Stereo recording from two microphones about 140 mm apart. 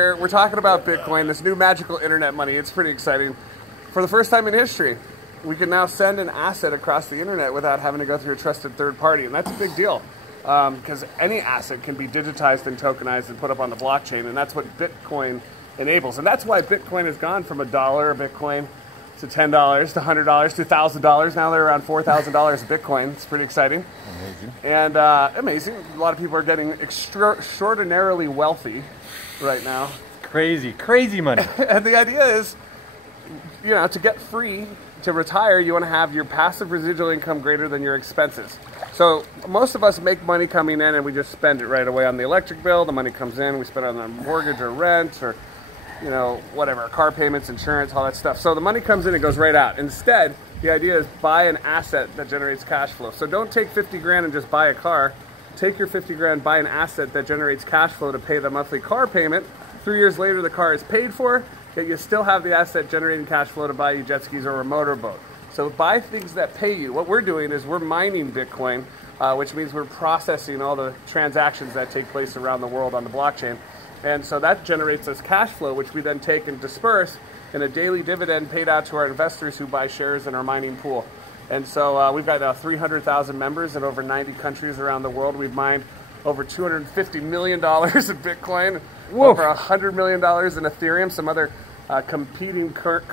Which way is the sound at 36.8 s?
40° right (ahead or behind).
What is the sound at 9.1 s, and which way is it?
Speech, 50° right (ahead or behind).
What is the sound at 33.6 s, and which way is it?
Speech, 45° right (ahead or behind).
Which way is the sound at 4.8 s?
30° right (ahead or behind).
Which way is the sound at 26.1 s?
35° right (ahead or behind).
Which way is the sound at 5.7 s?
15° right (ahead or behind).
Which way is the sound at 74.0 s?
35° right (ahead or behind).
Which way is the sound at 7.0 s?
50° right (ahead or behind).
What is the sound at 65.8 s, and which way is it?
Speech, 40° right (ahead or behind).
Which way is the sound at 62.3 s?
40° right (ahead or behind).